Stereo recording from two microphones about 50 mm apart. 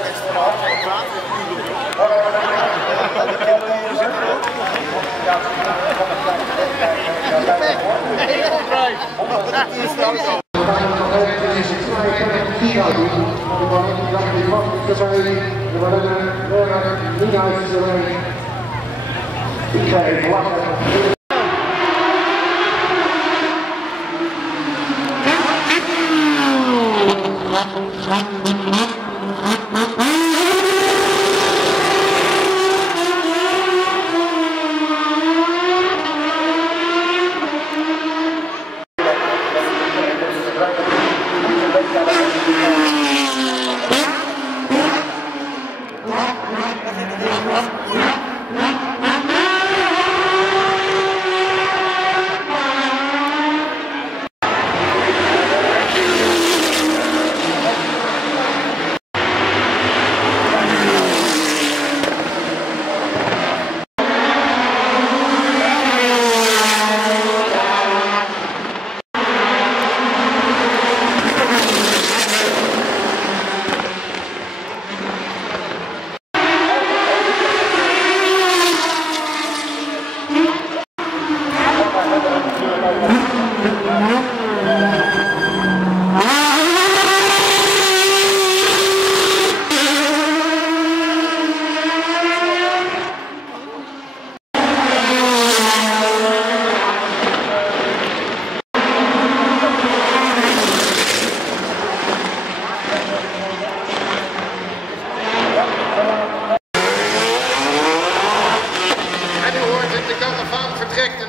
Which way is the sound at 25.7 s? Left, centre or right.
Centre.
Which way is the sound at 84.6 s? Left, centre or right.
Centre.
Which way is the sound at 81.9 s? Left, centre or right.
Left.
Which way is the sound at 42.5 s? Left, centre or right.
Centre.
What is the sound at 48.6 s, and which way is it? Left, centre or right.
Vehicle, centre.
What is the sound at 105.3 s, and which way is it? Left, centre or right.
Vehicle, centre.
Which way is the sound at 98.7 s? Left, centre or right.
Centre.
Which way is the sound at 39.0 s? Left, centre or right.
Centre.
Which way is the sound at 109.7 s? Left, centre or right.
Centre.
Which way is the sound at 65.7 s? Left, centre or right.
Centre.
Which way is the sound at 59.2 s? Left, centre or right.
Centre.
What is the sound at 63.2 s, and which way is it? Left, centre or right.
Fireworks, centre.